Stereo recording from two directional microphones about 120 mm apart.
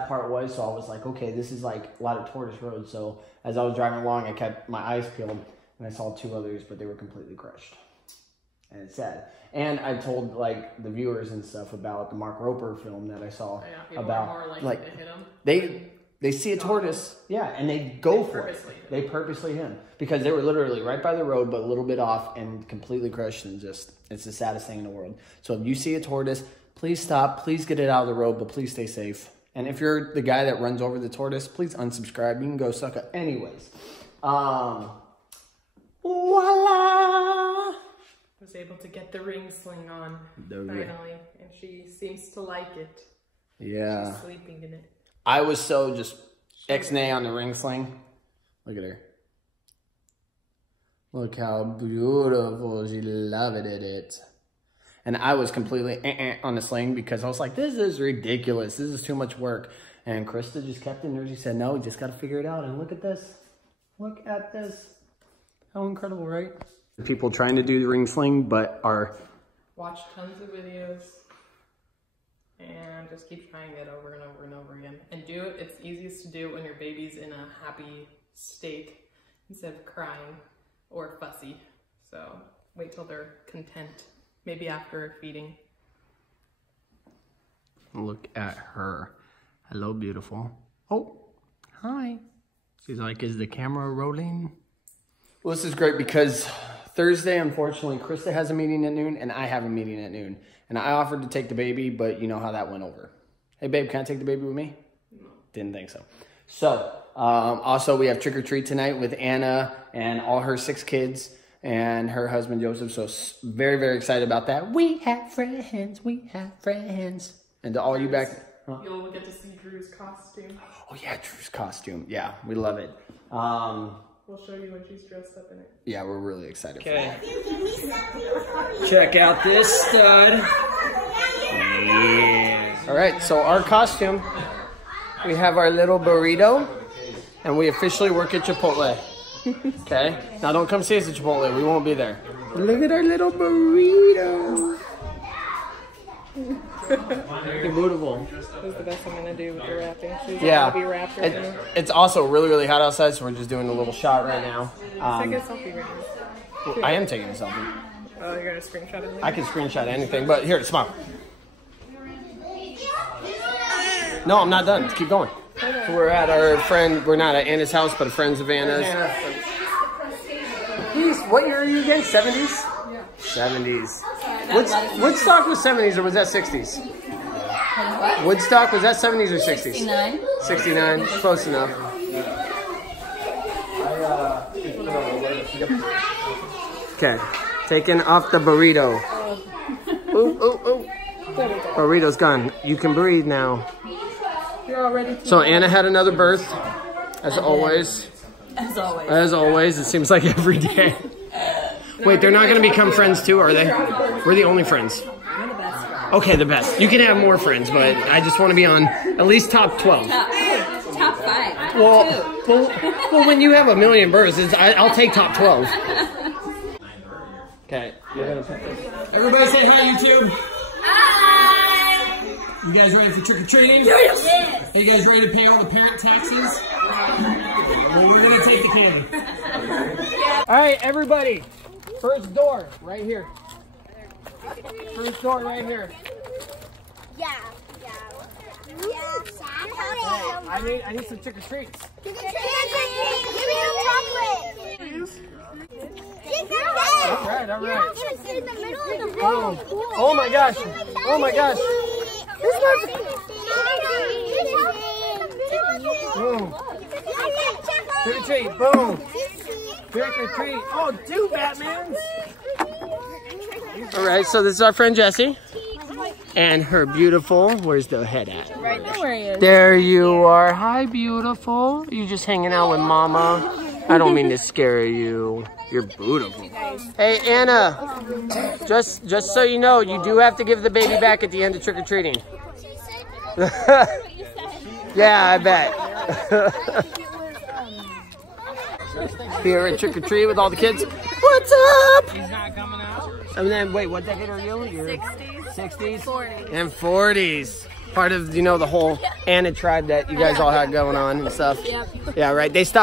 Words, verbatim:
part was, so I was like, okay, this is like a lot of tortoise road. So as I was driving along, I kept my eyes peeled, and I saw two others, but they were completely crushed. And it's sad. And I told like the viewers and stuff about the Mark Roper film that I saw. Yeah, people about are more likely like to hit them. They they see a tortoise, yeah, and they go they for it. They purposely hit him because they were literally right by the road, but a little bit off and completely crushed, and just it's the saddest thing in the world. So if you see a tortoise, please stop. Please get it out of the road, but please stay safe. And if you're the guy that runs over the tortoise, please unsubscribe. You can go suck it. Anyways, um, voila. Was able to get the ring sling on the finally, ring. And she seems to like it. Yeah. She's sleeping in it. I was so just ex-nay on the ring sling. Look at her. Look how beautiful she loved it. And I was completely eh-eh on the sling because I was like, this is ridiculous. This is too much work. And Krista just kept it there. She said, no, we just got to figure it out. And look at this. Look at this. How incredible, right? People trying to do the ring sling, but are... Watch tons of videos. And just keep trying it over and over and over again. And do it. It's easiest to do when your baby's in a happy state instead of crying or fussy. So wait till they're content. Maybe after feeding. Look at her. Hello, beautiful. Oh, hi. She's like, is the camera rolling? Well, this is great because Thursday, unfortunately, Krista has a meeting at noon and I have a meeting at noon. And I offered to take the baby, but you know how that went over. Hey, babe, can I take the baby with me? No. Didn't think so. So, um, also, we have trick-or-treat tonight with Anna and all her six kids and her husband, Joseph. So, very, very excited about that. We have friends. We have friends. And to all you back... Huh? You'll get to see Drew's costume. Oh, yeah, Drew's costume. Yeah, we love it. Um... We'll show you when she's dressed up in it. Yeah, we're really excited okay. for that. Check out this stud. Yeah. All right, so our costume, we have our little burrito, and we officially work at Chipotle. Okay? Now, don't come see us at Chipotle. We won't be there. Look at our little burrito. Beautiful. This is the best I'm gonna do with the wrapping. She's yeah, gonna be wrapped right it, it's also really, really hot outside, so we're just doing a little shot right now. Um, Take a selfie right now. I am taking a selfie. Oh, you're gonna screenshot it later? I can screenshot anything, but here, smile. No, I'm not done. Let's keep going. So we're at our friend, we're not at Anna's house, but a friend's of Anna's. Anna. He's, what year are you again? seventies? Yeah. seventies. What's, Woodstock was seventies or was that sixties? What? Woodstock, was that seventies or sixties? sixty-nine. sixty-nine, close enough. Okay, taking off the burrito. Ooh, ooh, ooh. Burrito's gone. You can breathe now. You're all ready to so Anna had another birth, as always. As always. As always, it seems like every day. Wait, they're not going to become friends too, are they? We're the only friends. We're the best. Okay, the best. You can have more friends, but I just want to be on at least top twelve. Top, top five. Top well, well, well, when you have a million births, it's, I, I'll take top twelve. Okay. Everybody say hi, YouTube. Hi. You guys ready for trick-or-treating? Yes. Yes. Are you guys ready to pay all the parent taxes? Well, we're going to take the candy. All right, everybody. First door, right here. First door, right here. Yeah. Yeah. Yeah. Hey, I need, I need some trick-or-treats. Trick-or-treat. Give me some chocolate. All right, all right. Oh, oh my gosh. Oh my gosh. Boom. Trick or treat. Boom. Trick or treat. Oh, two Batmans. All right, so this is our friend Jessie. And her beautiful, where's the head at? Right there. There you are. Hi, beautiful. Are you just hanging out with Mama? I don't mean to scare you. You're beautiful. Hey, Anna, just just so you know, you do have to give the baby back at the end of trick-or-treating. Yeah, I bet. Here at trick-or-treat with all the kids. What's up? He's not coming out. And then, wait, what decade are you? You're sixties. sixties? forties. And forties. Part of, you know, the whole Anna tribe that you guys all had going on and stuff. Yep. Yeah, right. They stopped.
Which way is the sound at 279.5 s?
55° left (ahead or behind).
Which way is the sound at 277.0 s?
35° left (ahead or behind).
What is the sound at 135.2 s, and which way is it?
A man's voice, 15° left (ahead or behind).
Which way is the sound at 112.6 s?
15° right (ahead or behind).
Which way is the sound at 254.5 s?
40° right (ahead or behind).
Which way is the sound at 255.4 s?
40° right (ahead or behind).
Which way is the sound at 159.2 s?
Centre (ahead or behind).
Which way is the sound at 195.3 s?
40° left (ahead or behind).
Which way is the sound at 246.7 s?
20° left (ahead or behind).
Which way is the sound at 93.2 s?
10° left (ahead or behind).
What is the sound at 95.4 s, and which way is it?
Speech, centre (ahead or behind).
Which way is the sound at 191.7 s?
25° left (ahead or behind).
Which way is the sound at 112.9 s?
Centre (ahead or behind).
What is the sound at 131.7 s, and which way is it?
Speech, 60° left (ahead or behind).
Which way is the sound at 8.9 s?
Centre (ahead or behind).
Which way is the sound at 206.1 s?
60° left (ahead or behind).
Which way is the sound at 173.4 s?
25° left (ahead or behind).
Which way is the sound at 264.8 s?
55° left (ahead or behind).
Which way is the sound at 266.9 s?
90° left.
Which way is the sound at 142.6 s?
15° left (ahead or behind).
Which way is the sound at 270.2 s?
15° left (ahead or behind).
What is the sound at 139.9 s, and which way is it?
A man's voice, centre (ahead or behind).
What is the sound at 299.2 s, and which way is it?
Speech, centre (ahead or behind).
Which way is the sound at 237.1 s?
15° left (ahead or behind).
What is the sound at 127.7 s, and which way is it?
Speech, 60° left (ahead or behind).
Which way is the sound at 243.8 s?
20° left (ahead or behind).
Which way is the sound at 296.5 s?
10° left (ahead or behind).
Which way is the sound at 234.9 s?
50° left (ahead or behind).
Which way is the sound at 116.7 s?
Centre (ahead or behind).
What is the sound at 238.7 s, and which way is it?
A child's voice, 30° left (ahead or behind).